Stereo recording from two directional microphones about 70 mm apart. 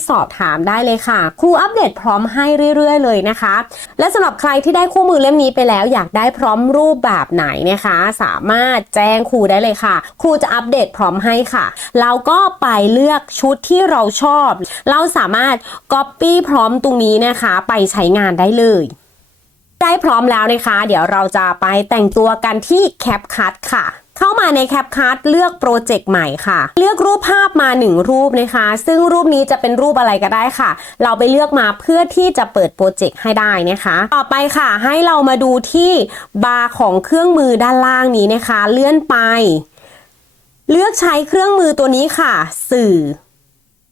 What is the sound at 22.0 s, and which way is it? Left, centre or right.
A woman's voice, left.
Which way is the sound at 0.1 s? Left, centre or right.
Left.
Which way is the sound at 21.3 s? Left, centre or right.
Left.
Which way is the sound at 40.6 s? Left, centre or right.
Left.